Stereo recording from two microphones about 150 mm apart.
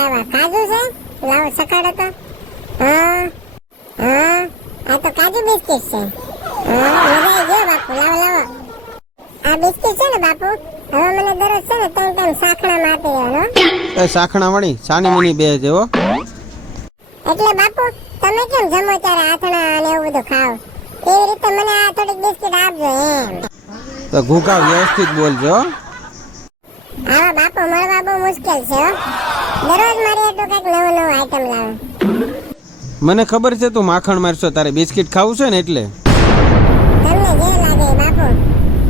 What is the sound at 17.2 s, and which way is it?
Speech, 15° right (ahead or behind).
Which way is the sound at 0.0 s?
20° right (ahead or behind).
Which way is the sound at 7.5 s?
20° right (ahead or behind).